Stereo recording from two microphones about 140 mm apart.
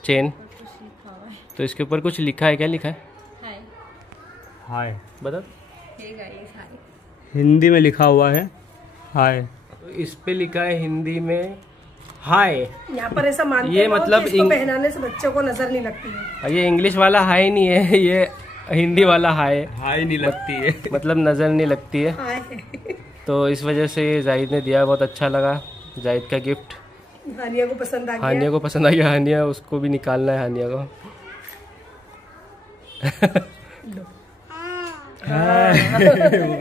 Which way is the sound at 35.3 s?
90° left.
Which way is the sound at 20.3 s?
Centre (ahead or behind).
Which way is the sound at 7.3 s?
70° left (ahead or behind).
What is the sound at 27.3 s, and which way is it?
A woman's voice, 20° left (ahead or behind).